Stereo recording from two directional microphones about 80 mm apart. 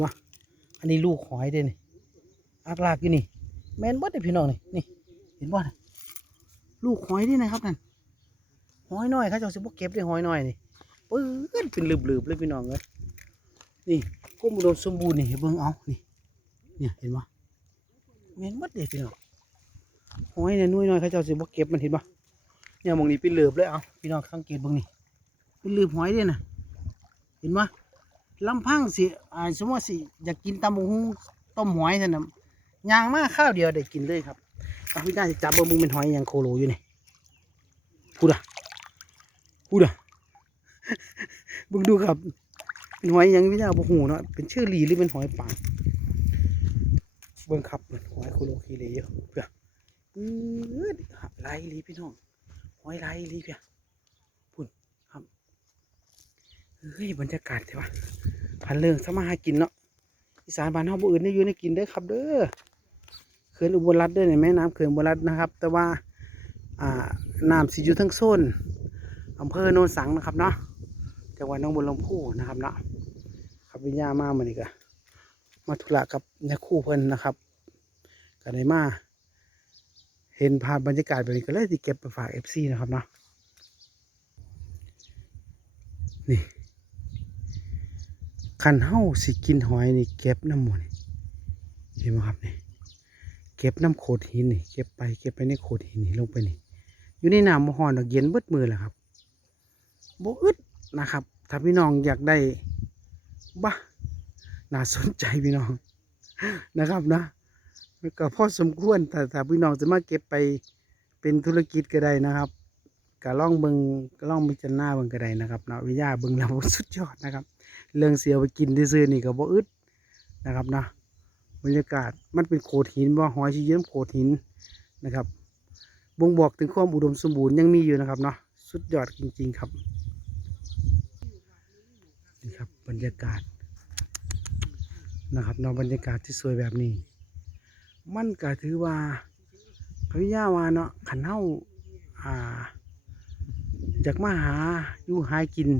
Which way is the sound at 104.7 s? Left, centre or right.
Right.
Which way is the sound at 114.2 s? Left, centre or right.
Right.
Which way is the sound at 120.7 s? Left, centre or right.
Right.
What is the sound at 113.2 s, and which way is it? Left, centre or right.
Speech, right.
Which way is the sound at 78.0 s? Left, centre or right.
Right.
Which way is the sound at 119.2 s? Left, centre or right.
Centre.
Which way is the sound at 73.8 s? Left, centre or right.
Centre.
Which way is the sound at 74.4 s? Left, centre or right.
Centre.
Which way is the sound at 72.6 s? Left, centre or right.
Centre.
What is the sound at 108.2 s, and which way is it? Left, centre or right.
Speech, right.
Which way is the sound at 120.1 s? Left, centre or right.
Right.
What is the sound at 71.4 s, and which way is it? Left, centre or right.
Speech, centre.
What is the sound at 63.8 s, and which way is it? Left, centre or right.
Speech, centre.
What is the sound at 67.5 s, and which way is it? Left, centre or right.
Speech, right.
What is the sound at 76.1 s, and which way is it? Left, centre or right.
Speech, right.